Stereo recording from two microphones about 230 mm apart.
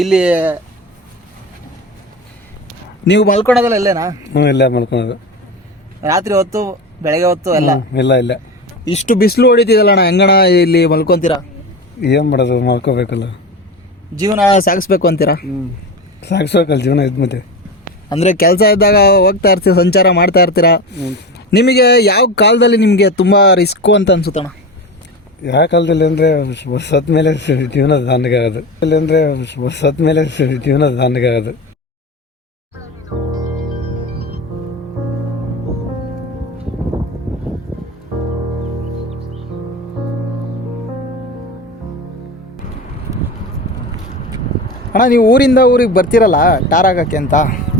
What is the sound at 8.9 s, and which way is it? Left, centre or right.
Speech, left.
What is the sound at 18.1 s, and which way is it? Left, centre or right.
Speech, left.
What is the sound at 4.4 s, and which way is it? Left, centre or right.
Speech, left.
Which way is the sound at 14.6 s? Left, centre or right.
Left.